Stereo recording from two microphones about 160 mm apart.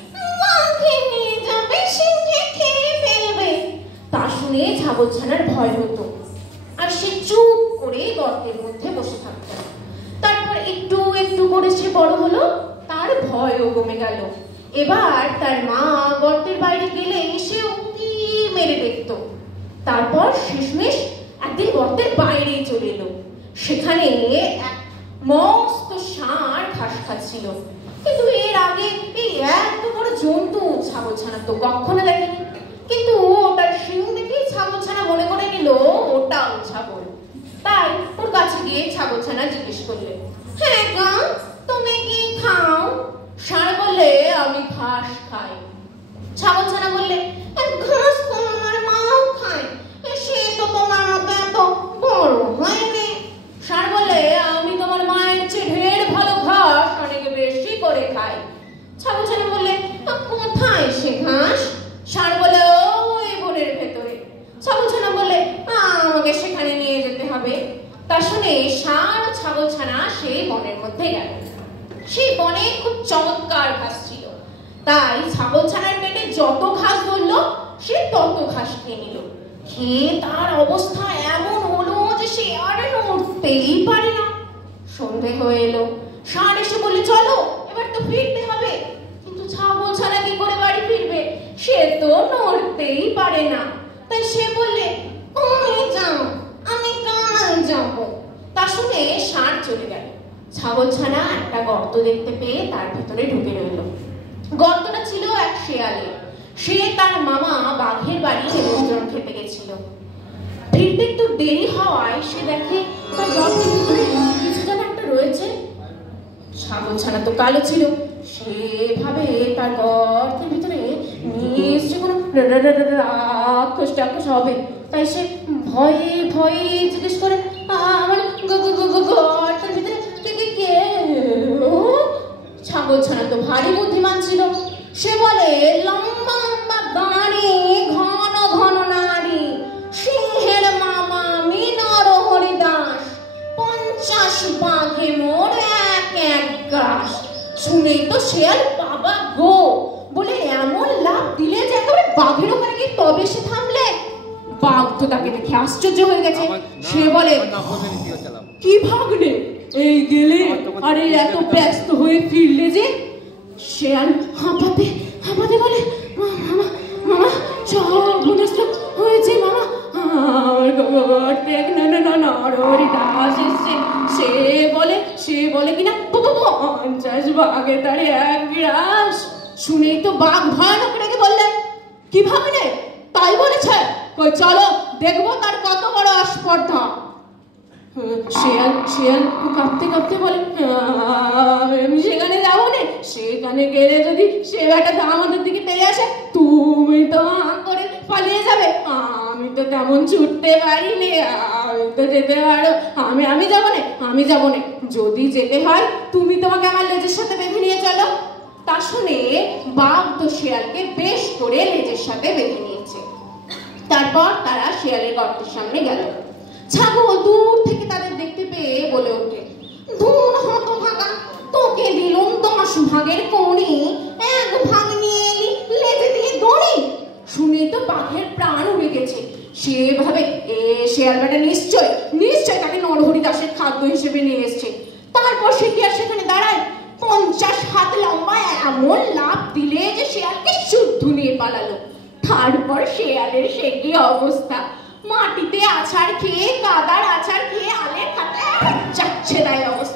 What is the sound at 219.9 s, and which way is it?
Gargling, 25° left (ahead or behind).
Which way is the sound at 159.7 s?
15° left (ahead or behind).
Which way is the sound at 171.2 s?
20° left (ahead or behind).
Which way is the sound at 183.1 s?
20° left (ahead or behind).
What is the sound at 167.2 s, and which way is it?
Music, 15° left (ahead or behind).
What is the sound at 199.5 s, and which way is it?
A woman's voice, 25° left (ahead or behind).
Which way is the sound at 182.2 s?
20° left (ahead or behind).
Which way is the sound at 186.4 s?
20° left (ahead or behind).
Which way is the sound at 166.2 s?
45° left (ahead or behind).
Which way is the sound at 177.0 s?
20° left (ahead or behind).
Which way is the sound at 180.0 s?
20° left (ahead or behind).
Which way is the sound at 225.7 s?
25° left (ahead or behind).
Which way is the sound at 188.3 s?
20° left (ahead or behind).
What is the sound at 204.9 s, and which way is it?
Gargling, 20° left (ahead or behind).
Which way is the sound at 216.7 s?
25° left (ahead or behind).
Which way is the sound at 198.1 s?
20° left (ahead or behind).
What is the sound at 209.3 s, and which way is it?
Gargling, 20° left (ahead or behind).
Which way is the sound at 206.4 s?
15° left (ahead or behind).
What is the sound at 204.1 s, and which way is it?
A woman's voice, 20° left (ahead or behind).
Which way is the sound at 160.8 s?
10° left (ahead or behind).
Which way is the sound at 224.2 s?
20° left (ahead or behind).